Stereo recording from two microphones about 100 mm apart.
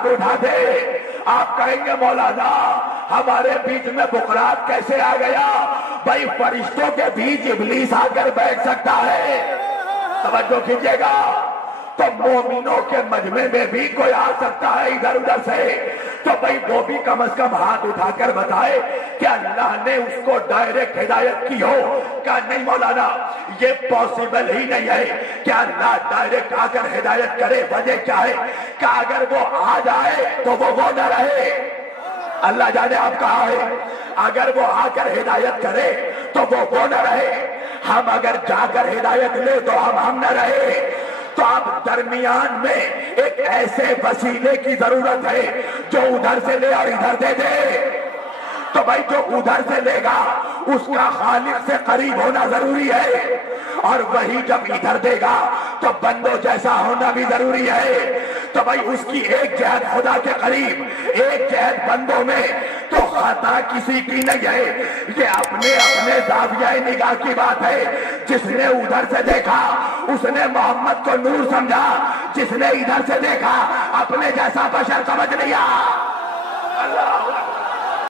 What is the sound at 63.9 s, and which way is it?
A man's voice, 30° right (ahead or behind).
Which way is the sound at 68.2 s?
35° right (ahead or behind).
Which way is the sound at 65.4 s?
Centre (ahead or behind).